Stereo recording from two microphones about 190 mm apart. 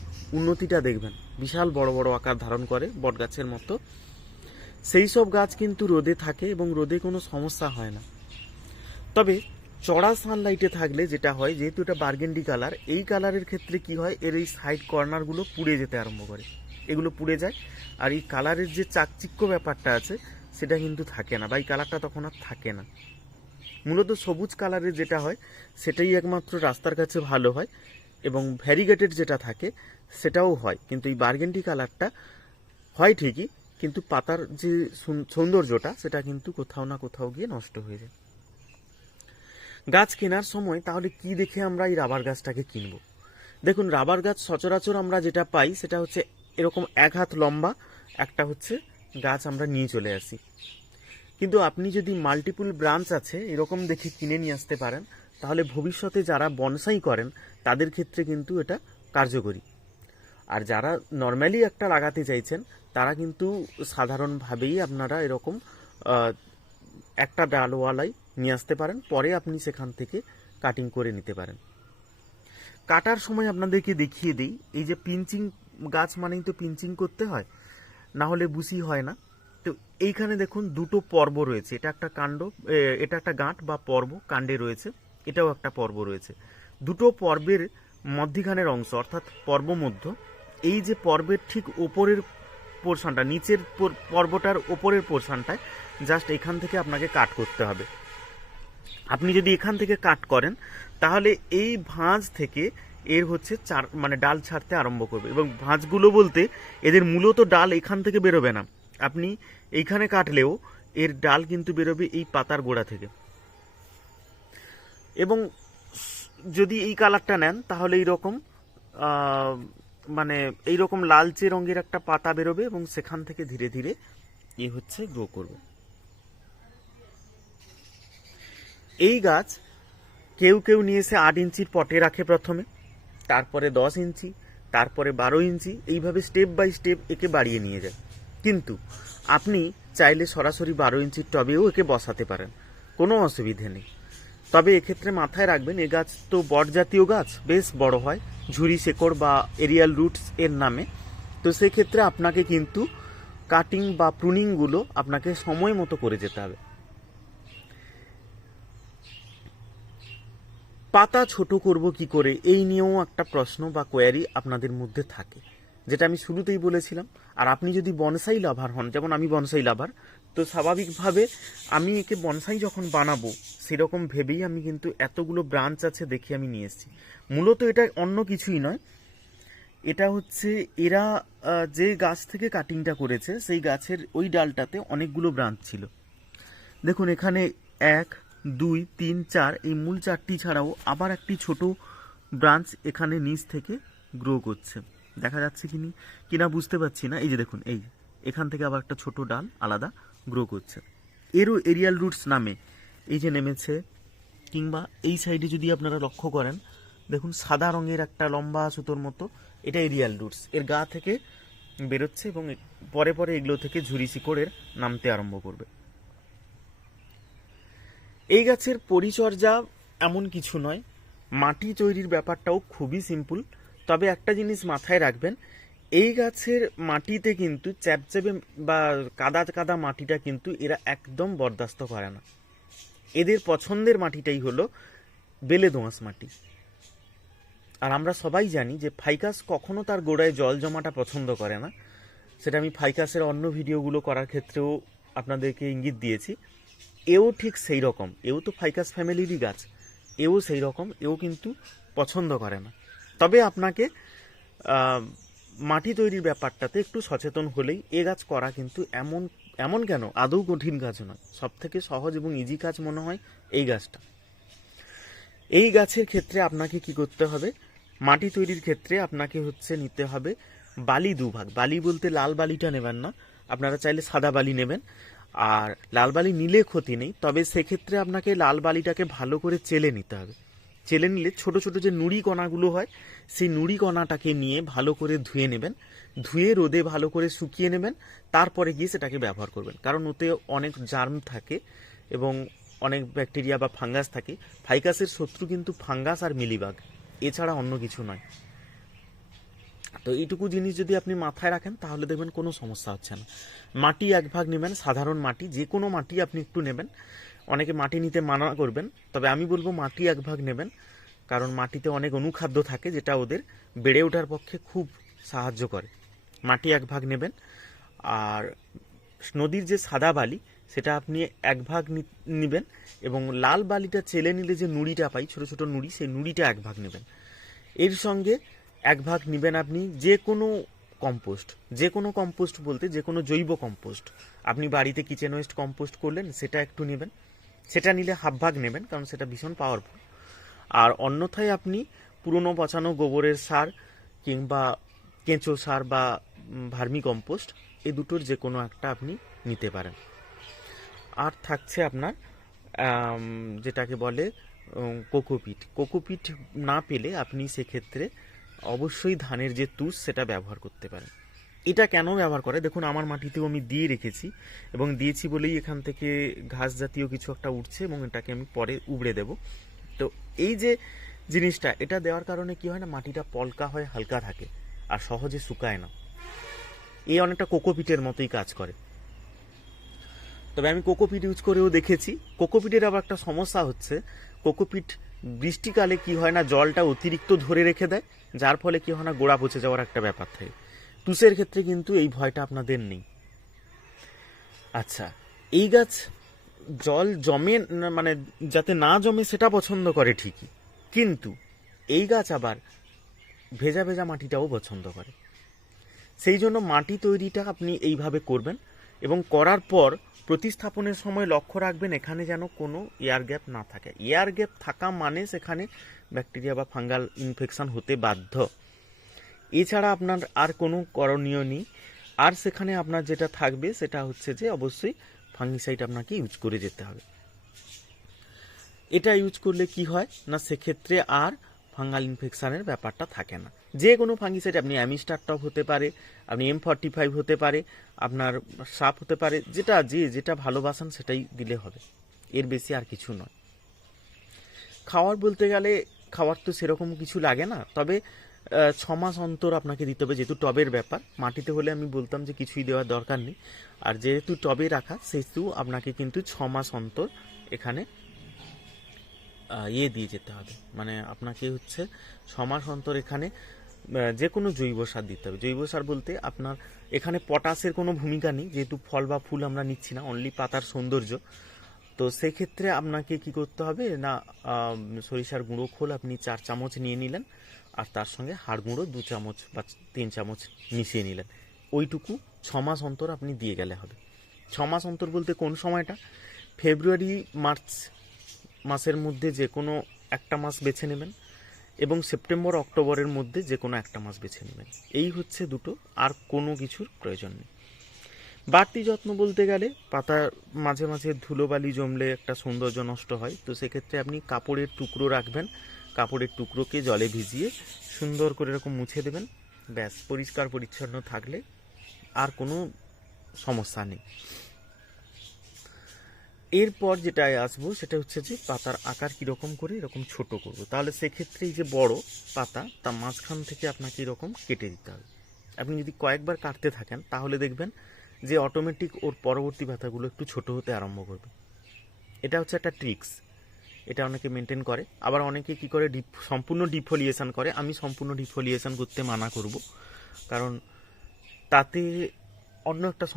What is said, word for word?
উন্নতিটা দেখবেন, বিশাল বড় বড় আকার ধারণ করে বট গাছের মতো। সেই সব গাছ কিন্তু রোদে থাকে এবং রোদে কোনো সমস্যা হয় না। তবে চড়া সানলাইটে থাকলে যেটা হয়, যেহেতু এটা বার্গেন্ডি কালার, এই কালারের ক্ষেত্রে কি হয়, এর এই সাইড কর্নারগুলো পুড়ে যেতে আরম্ভ করে, এগুলো পুড়ে যায়। আর এই কালারের যে চাকচিক্য ব্যাপারটা আছে সেটা কিন্তু থাকে না, বা এই কালারটা তখন আর থাকে না। মূলত সবুজ কালারের যেটা হয় সেটাই একমাত্র রাস্তার কাছে ভালো হয়, এবং ভ্যারিগেটেড যেটা থাকে সেটাও হয়। কিন্তু এই বার্গেন্ডি কালারটা হয় ঠিকই, কিন্তু পাতার যে সৌন্দর্যটা সেটা কিন্তু কোথাও না কোথাও গিয়ে নষ্ট হয়ে যায়। গাছ কেনার সময় তাহলে কি দেখে আমরা এই রাবার গাছটাকে কিনবো? দেখুন, রাবার গাছ সচরাচর আমরা যেটা পাই সেটা হচ্ছে এরকম এক হাত লম্বা একটা হচ্ছে গাছ আমরা নিয়ে চলে আসি। কিন্তু আপনি যদি মাল্টিপল ব্রাঞ্চ আছে এরকম দেখে কিনে নিয়ে আসতে পারেন, তাহলে ভবিষ্যতে যারা বনসাই করেন তাদের ক্ষেত্রে কিন্তু এটা কার্যকরী। আর যারা নর্মালি একটা লাগাতে চাইছেন তারা কিন্তু সাধারণভাবেই আপনারা এরকম একটা ডালওয়ালাই নিয়ে আসতে পারেন, পরে আপনি সেখান থেকে কাটিং করে নিতে পারেন। কাটার সময় আপনাদেরকে দেখিয়ে দিই, এই যে পিঞ্চিং গাছ মানেই তো পিঞ্চিং করতে হয়, না হলে বুসি হয় না। তো এইখানে দেখুন দুটো পর্ব রয়েছে, এটা একটা কাণ্ড, এটা একটা গাঁট বা পর্ব কাণ্ডে রয়েছে, এটাও একটা পর্ব রয়েছে। দুটো পর্বের মধ্যিখানের অংশ অর্থাৎ পর্ব মধ্য, এই যে পর্বের ঠিক ওপরের পোর্শনটা, নিচের পর্বটার ওপরের পোর্শনটায় জাস্ট এখান থেকে আপনাকে কাট করতে হবে। আপনি যদি এখান থেকে কাট করেন তাহলে এই ভাঁজ থেকে এর হচ্ছে চার মানে ডাল ছাড়তে আরম্ভ করবে। এবং ভাঁজগুলো বলতে এদের মূলত ডাল এখান থেকে বেরোবে না, আপনি এইখানে কাটলেও এর ডাল কিন্তু বেরোবে এই পাতার গোড়া থেকে। এবং যদি এই কালারটা নেন তাহলে এইরকম মানে এইরকম লালচে রঙের একটা পাতা বেরোবে এবং সেখান থেকে ধীরে ধীরে এ হচ্ছে গ্রো করবে। এই গাছ কেউ কেউ নিয়ে এসে আট ইঞ্চির পটে রাখে প্রথমে, তারপরে দশ ইঞ্চি, তারপরে বারো ইঞ্চি, এইভাবে স্টেপ বাই স্টেপ একে বাড়িয়ে নিয়ে যায়। কিন্তু আপনি চাইলে সরাসরি বারো ইঞ্চির টবেও একে বসাতে পারেন, কোনো অসুবিধে নেই। তবে এক্ষেত্রে মাথায় রাখবেন, এ গাছ তো বট জাতীয় গাছ, বেশ বড় হয়, ঝুরি শেকড় বা এরিয়াল রুটস এর নামে। তো সেক্ষেত্রে আপনাকে কিন্তু কাটিং বা প্রুনিংগুলো আপনাকে সময় মতো করে যেতে হবে। পাতা ছোট করব কি করে, এই নিয়েও একটা প্রশ্ন বা কোয়ারি আপনাদের মধ্যে থাকে, যেটা আমি শুরুতেই বলেছিলাম। আর আপনি যদি বনসাই লাভার হন, যেমন আমি বনসাই লাভার, তো স্বাভাবিকভাবে আমি একে বনসাই যখন বানাবো সেরকম ভেবেই আমি কিন্তু এতগুলো ব্রাঞ্চ আছে দেখে আমি নিয়ে এসেছি। মূলত এটা অন্য কিছুই নয়, এটা হচ্ছে এরা যে গাছ থেকে কাটিংটা করেছে সেই গাছের ওই ডালটাতে অনেকগুলো ব্রাঞ্চ ছিল। দেখুন এখানে এক দুই তিন চার, এই মূল চারটি ছাড়াও আবার একটি ছোট ব্রাঞ্চ এখানে নিচ থেকে গ্রো করছে, দেখা যাচ্ছে কিনি কিনা বুঝতে পারছি না। এই যে দেখুন, এই এখান থেকে আবার একটা ছোট ডাল আলাদা গ্রো করছে, এরও এরিয়াল রুটস নামে এই যে নেমেছে। কিংবা এই সাইডে যদি আপনারা লক্ষ্য করেন, দেখুন সাদা রঙের একটা লম্বা সুতোর মতো, এটা এরিয়াল রুটস, এর গা থেকে বেরোচ্ছে এবং পরে পরে এগুলো থেকে ঝুরি শিকড়ের নামতে আরম্ভ করবে। এই গাছের পরিচর্যা এমন কিছু নয়, মাটি তৈরির ব্যাপারটাও খুবই সিম্পল। তবে একটা জিনিস মাথায় রাখবেন, এই গাছের মাটিতে কিন্তু চ্যাপচ্যাপে বা কাদা কাদা মাটিটা কিন্তু এরা একদম বরদাস্ত করে না। এদের পছন্দের মাটিটাই হলো বেলে দোআঁশ মাটি। আর আমরা সবাই জানি যে ফাইকাস কখনো তার গোড়ায় জল জমাটা পছন্দ করে না, সেটা আমি ফাইকাসের অন্য ভিডিওগুলো করার ক্ষেত্রেও আপনাদেরকে ইঙ্গিত দিয়েছি। এও ঠিক সেই রকম, এও তো ফাইকাস ফ্যামিলিরই গাছ, এও সেই রকম, এও কিন্তু পছন্দ করে না। তবে আপনাকে মাটি তৈরির ব্যাপারটাতে একটু সচেতন হলেই এ গাছ করা কিন্তু এমন এমন কেন আদৌ কঠিন কাজ নয়, সব থেকে সহজ এবং ইজি কাজ মনে হয় এই গাছটা। এই গাছের ক্ষেত্রে আপনাকে কি করতে হবে, মাটি তৈরির ক্ষেত্রে আপনাকে হচ্ছে নিতে হবে বালি দুভাগ। বালি বলতে লাল বালিটা নেবেন না, আপনারা চাইলে সাদা বালি নেবেন। আর লাল বালি নিলে ক্ষতি নেই, তবে সেক্ষেত্রে আপনাকে লাল বালিটাকে ভালো করে চেলে নিতে হবে। চেলে নিলে ছোট ছোট যে নুড়ি কণাগুলো হয় সেই নুড়ি কণাটাকে নিয়ে ভালো করে ধুয়ে নেবেন, ধুয়ে রোদে ভালো করে শুকিয়ে নেবেন, তারপরে গিয়ে সেটাকে ব্যবহার করবেন। কারণ ওতে অনেক জার্ম থাকে এবং অনেক ব্যাকটেরিয়া বা ফাঙ্গাস থাকে। ফাইকাসের শত্রু কিন্তু ফাঙ্গাস আর মিলিবাগ, এছাড়া অন্য কিছু নয়। তো এইটুকু জিনিস যদি আপনি মাথায় রাখেন তাহলে দেখবেন কোনো সমস্যা হচ্ছে না। মাটি এক ভাগ নেবেন, সাধারণ মাটি, যে কোনো মাটি আপনি একটু নেবেন। অনেকে মাটি নিতে মানা করবেন, তবে আমি বলবো মাটি এক ভাগ নেবেন, কারণ মাটিতে অনেক অনুখাদ্য থাকে যেটা ওদের বেড়ে ওঠার পক্ষে খুব সাহায্য করে। মাটি এক ভাগ নেবেন। আর নদীর যে সাদা বালি সেটা আপনি এক ভাগ নেবেন, এবং লাল বালিটা চেলে নিলে যে নুড়িটা পাই, ছোট ছোট নুড়ি, সেই নুড়িটা এক ভাগ নেবেন। এর সঙ্গে এক ভাগ নেবেন আপনি যে কোনো কম্পোস্ট, যে কোনো কম্পোস্ট বলতে যে কোনো জৈব কম্পোস্ট। আপনি বাড়িতে কিচেন ওয়েস্ট কম্পোস্ট করলেন সেটা একটু নেবেন, সেটা নিলে হাফ ভাগ নেবেন, কারণ সেটা ভীষণ পাওয়ারফুল। আর অন্যথায় আপনি পুরনো পচানো গোবরের সার কিংবা কেঁচো সার বা ভার্মি কম্পোস্ট, এই দুটোর যে কোনো একটা আপনি নিতে পারেন। আর থাকছে আপনার যেটাকে বলে কোকোপিট। কোকোপিট না পেলে আপনি সেক্ষেত্রে অবশ্যই ধানের যে তুষ সেটা ব্যবহার করতে পারেন। এটা কেন ব্যবহার করে দেখুন, আমার মাটিতেও আমি দিয়ে রেখেছি এবং দিয়েছি বলেই এখান থেকে ঘাস জাতীয় কিছু একটা উঠছে এবং এটাকে আমি পরে উবড়ে দেব। তো এই যে জিনিসটা, এটা দেওয়ার কারণে কি হয় না, মাটিটা পলকা হয়, হালকা থাকে আর সহজে শুকায় না। এই অনেকটা কোকোপিটের মতোই কাজ করে। তবে আমি কোকোপিট ইউজ করেও দেখেছি। কোকোপিটের আবার একটা সমস্যা হচ্ছে, কোকোপিট বৃষ্টিকালে কি হয় না, জলটা অতিরিক্ত ধরে রেখে দেয়, যার ফলে কি হয় না, গোড়া পচে যাওয়ার একটা ব্যাপার থাকে। তুষের ক্ষেত্রে কিন্তু এই ভয়টা আপনাদের নেই। আচ্ছা, এই গাছ জল জমে মানে যাতে না জমে সেটা পছন্দ করে ঠিকই, কিন্তু এই গাছ আবার ভেজা ভেজা মাটিটাও পছন্দ করে। সেই জন্য মাটি তৈরিটা আপনি এইভাবে করবেন এবং করার পর প্রতিস্থাপনের সময় লক্ষ্য রাখবেন এখানে যেন কোনো এয়ার গ্যাপ না থাকে। এয়ার গ্যাপ থাকা মানে সেখানে ব্যাকটেরিয়া বা ফাঙ্গাল ইনফেকশন হতে বাধ্য। এছাড়া আপনার আর কোনো করণীয় নেই। আর সেখানে আপনার যেটা থাকবে সেটা হচ্ছে যে অবশ্যই ফাঙ্গিসাইড আপনাকে ইউজ করে যেতে হবে। এটা ইউজ করলে কি হয় না, সেক্ষেত্রে আর ফাঙ্গাল ইনফেকশনের ব্যাপারটা থাকে না। যে কোনো ফাঙ্গিসাইড, আপনি অ্যামিস্টার টপ হতে পারে, আপনি এম ফর্টি ফাইভ হতে পারে, আপনার সাপ হতে পারে, যেটা যে যেটা ভালোবাসেন সেটাই দিলে হবে, এর বেশি আর কিছু নয়। খাওয়ার বলতে গেলে খাওয়ার তো সেরকম কিছু লাগে না, তবে ছ মাস অন্তর আপনাকে দিতে হবে, যেহেতু টবের ব্যাপার। মাটিতে হলে আমি বলতাম যে কিছুই দেওয়ার দরকার নেই, আর যেহেতু টবে রাখা সেহেতু আপনাকে কিন্তু ছ মাস অন্তর এখানে ইয়ে দিয়ে যেতে হবে, মানে আপনাকে হচ্ছে ছ মাস অন্তর এখানে যে কোনো জৈব সার দিতে হবে। জৈব সার বলতে আপনার এখানে পটাশের কোনো ভূমিকা নেই, যেহেতু ফল বা ফুল আমরা নিচ্ছি না, অনলি পাতার সৌন্দর্য। তো সেক্ষেত্রে আপনাকে কি করতে হবে না, সরিষার গুঁড়ো খোল আপনি চার চামচ নিয়ে নিলেন, আর তার সঙ্গে হাড় গুঁড়ো দু চামচ বা তিন চামচ মিশিয়ে নিলেন। ওইটুকু ছ মাস অন্তর আপনি দিয়ে গেলে হবে। ছ মাস অন্তর বলতে কোন সময়টা, ফেব্রুয়ারি মার্চ মাসের মধ্যে যে কোনো একটা মাস বেছে নেবেন এবং সেপ্টেম্বর অক্টোবরের মধ্যে যে কোনো একটা মাস বেছে নেবেন। এই হচ্ছে দুটো, আর কোনো কিছুর প্রয়োজন নেই। বাড়তি যত্ন বলতে গেলে পাতা মাঝে মাঝে ধুলোবালি জমলে একটা সৌন্দর্য নষ্ট হয়, তো সেক্ষেত্রে আপনি কাপড়ের টুকরো রাখবেন, কাপড়ের টুকরোকে জলে ভিজিয়ে সুন্দর করে এরকম মুছে দেবেন, ব্যাস। পরিষ্কার পরিচ্ছন্ন থাকলে আর কোনো সমস্যা নেই। এরপর যেটায় আসবো সেটা হচ্ছে যে পাতার আকার কীরকম করে এরকম ছোট করব, তাহলে সেক্ষেত্রে এই যে বড় পাতা তার মাঝখান থেকে আপনাকে এরকম কেটে দিতে হবে। আপনি যদি কয়েকবার কাটতে থাকেন তাহলে দেখবেন যে অটোমেটিক ওর পরবর্তী পাতাগুলো একটু ছোট হতে আরম্ভ করবে। এটা হচ্ছে একটা ট্রিক্স, এটা অনেকে মেনটেন করে। আবার অনেকে কি করে ডিপ সম্পূর্ণ ডিফোলিয়েশন করে। আমি সম্পূর্ণ ডিফোলিয়েশন করতে মানা করব, কারণ তাতে অন্য একটা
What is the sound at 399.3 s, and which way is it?
Speech, 20° left (ahead or behind).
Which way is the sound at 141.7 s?
20° left (ahead or behind).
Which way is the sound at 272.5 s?
30° left (ahead or behind).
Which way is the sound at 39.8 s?
25° left (ahead or behind).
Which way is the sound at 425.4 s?
15° left (ahead or behind).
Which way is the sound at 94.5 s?
5° left (ahead or behind).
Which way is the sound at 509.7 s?
15° left (ahead or behind).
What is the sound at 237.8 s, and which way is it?
Speech, 10° left (ahead or behind).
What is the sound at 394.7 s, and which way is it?
Speech, 10° left (ahead or behind).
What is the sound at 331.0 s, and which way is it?
Speech, 15° left (ahead or behind).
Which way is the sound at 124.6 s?
35° left (ahead or behind).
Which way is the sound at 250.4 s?
Centre (ahead or behind).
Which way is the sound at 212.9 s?
10° left (ahead or behind).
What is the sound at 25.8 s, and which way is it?
A man's voice, 20° left (ahead or behind).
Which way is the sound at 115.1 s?
20° left (ahead or behind).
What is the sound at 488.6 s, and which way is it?
Speech, 15° left (ahead or behind).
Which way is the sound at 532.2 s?
15° left (ahead or behind).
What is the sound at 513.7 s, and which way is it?
Speech, 20° left (ahead or behind).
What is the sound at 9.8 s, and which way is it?
A man's voice, 30° left (ahead or behind).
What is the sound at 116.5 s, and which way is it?
Speech, 5° left (ahead or behind).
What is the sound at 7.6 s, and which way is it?
A man's voice, 20° left (ahead or behind).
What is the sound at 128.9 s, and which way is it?
A man's voice, 25° left (ahead or behind).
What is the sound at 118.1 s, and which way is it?
A man's voice, 5° left (ahead or behind).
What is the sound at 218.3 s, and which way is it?
Speech, 15° left (ahead or behind).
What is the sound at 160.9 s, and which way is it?
Speech, 25° left (ahead or behind).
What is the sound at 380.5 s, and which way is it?
Speech, 20° left (ahead or behind).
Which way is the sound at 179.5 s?
15° left (ahead or behind).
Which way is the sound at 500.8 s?
5° left (ahead or behind).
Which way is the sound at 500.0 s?
20° left (ahead or behind).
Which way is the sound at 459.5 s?
25° left (ahead or behind).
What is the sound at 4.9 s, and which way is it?
A man's voice, 25° left (ahead or behind).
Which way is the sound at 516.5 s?
15° left (ahead or behind).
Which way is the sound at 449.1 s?
25° left (ahead or behind).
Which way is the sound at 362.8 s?
10° left (ahead or behind).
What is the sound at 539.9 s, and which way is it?
Speech, 10° left (ahead or behind).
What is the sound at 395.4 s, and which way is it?
A man's voice, 25° left (ahead or behind).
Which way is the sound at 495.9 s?
10° left (ahead or behind).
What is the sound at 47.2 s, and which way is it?
Speech, 15° left (ahead or behind).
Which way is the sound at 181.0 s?
15° left (ahead or behind).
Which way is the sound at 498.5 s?
Centre (ahead or behind).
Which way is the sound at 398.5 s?
40° left (ahead or behind).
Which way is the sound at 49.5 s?
15° left (ahead or behind).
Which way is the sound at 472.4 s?
10° left (ahead or behind).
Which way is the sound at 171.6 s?
20° left (ahead or behind).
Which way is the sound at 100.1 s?
Centre (ahead or behind).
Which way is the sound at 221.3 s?
25° left (ahead or behind).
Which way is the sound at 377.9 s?
10° left (ahead or behind).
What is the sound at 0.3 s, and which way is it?
A man's voice, 20° left (ahead or behind).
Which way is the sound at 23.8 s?
15° left (ahead or behind).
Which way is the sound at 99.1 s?
10° left (ahead or behind).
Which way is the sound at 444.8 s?
20° left (ahead or behind).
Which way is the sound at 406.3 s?
15° left (ahead or behind).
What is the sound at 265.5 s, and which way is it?
A man's voice, 30° left (ahead or behind).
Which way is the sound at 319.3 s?
5° left (ahead or behind).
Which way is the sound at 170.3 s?
Centre (ahead or behind).